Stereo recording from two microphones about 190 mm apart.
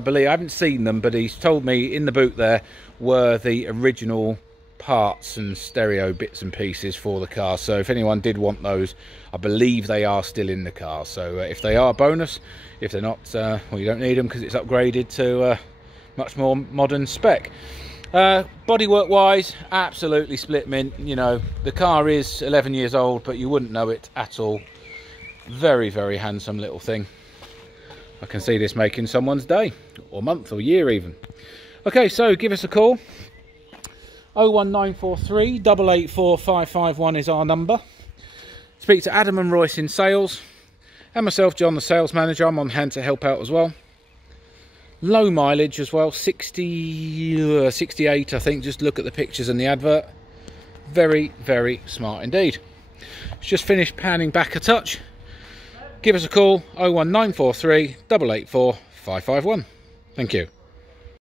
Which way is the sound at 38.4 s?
15° right (ahead or behind).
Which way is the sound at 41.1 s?
5° right (ahead or behind).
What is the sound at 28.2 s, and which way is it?
Speech, centre (ahead or behind).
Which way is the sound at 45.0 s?
5° right (ahead or behind).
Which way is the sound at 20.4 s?
5° right (ahead or behind).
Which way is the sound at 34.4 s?
25° right (ahead or behind).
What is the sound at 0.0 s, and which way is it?
Speech, 5° right (ahead or behind).